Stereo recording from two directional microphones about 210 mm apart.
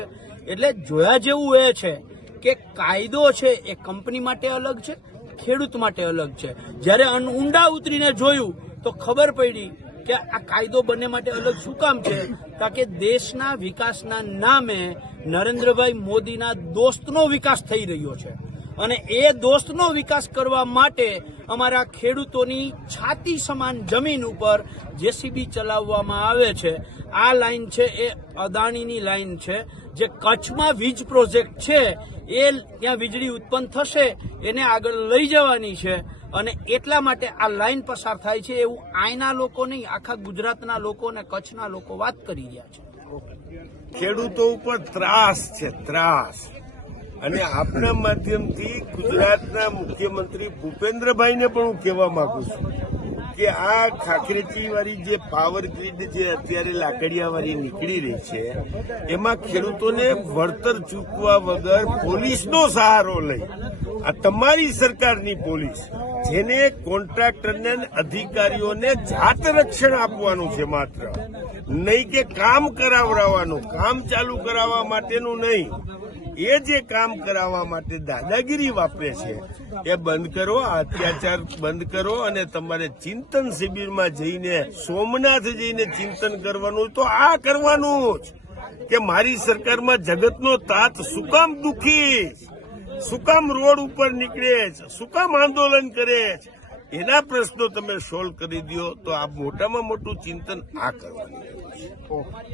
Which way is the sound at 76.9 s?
15° left (ahead or behind).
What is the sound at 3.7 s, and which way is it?
Speech, 20° left (ahead or behind).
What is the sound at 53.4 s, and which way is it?
A man's voice, 15° left (ahead or behind).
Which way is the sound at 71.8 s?
10° left (ahead or behind).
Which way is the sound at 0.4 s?
20° left (ahead or behind).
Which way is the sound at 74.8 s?
10° left (ahead or behind).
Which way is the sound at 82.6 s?
10° left (ahead or behind).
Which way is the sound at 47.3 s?
55° left (ahead or behind).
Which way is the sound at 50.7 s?
15° left (ahead or behind).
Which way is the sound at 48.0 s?
10° left (ahead or behind).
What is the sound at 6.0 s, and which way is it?
Speech, 20° left (ahead or behind).